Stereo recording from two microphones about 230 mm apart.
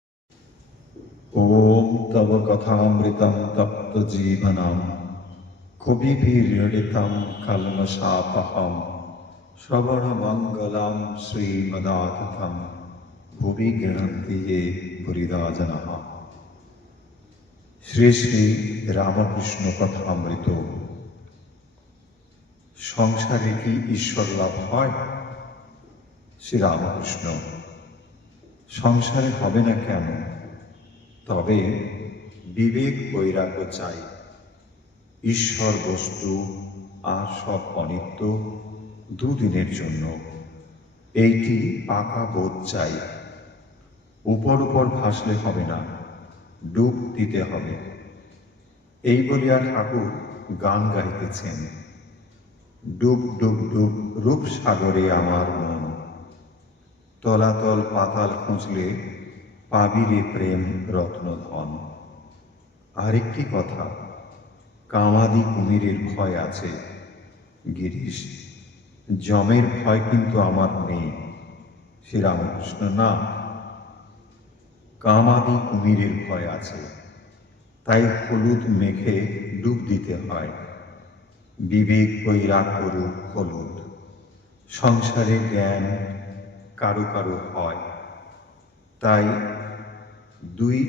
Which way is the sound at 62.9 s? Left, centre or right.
Left.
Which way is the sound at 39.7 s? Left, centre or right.
Left.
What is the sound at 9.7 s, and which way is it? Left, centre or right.
A man's voice, left.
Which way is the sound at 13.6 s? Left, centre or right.
Left.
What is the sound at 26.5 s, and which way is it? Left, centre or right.
A man's voice, left.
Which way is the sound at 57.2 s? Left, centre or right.
Left.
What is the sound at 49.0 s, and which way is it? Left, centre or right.
A man's voice, left.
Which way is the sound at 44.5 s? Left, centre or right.
Left.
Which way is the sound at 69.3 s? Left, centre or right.
Left.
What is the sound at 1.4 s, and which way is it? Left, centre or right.
Mantra, left.